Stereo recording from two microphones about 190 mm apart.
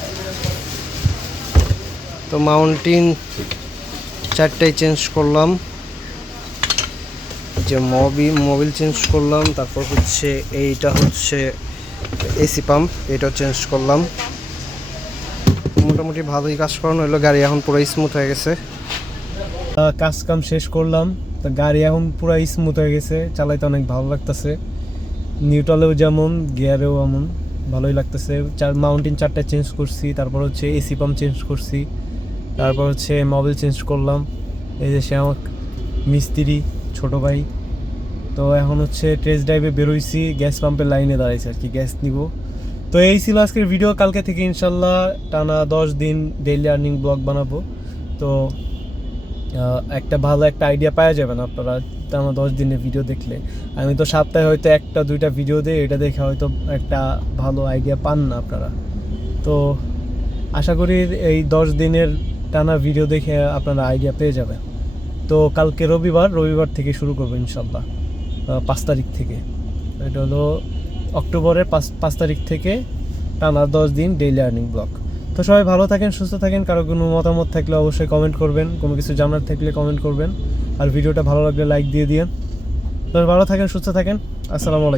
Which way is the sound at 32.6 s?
Centre (ahead or behind).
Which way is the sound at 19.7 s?
10° left (ahead or behind).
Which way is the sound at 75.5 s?
15° left (ahead or behind).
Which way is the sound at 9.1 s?
10° left (ahead or behind).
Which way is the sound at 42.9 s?
5° left (ahead or behind).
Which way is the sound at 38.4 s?
15° left (ahead or behind).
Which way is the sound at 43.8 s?
5° left (ahead or behind).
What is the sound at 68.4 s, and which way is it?
Speech, 15° left (ahead or behind).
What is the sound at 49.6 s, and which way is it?
Speech, 5° left (ahead or behind).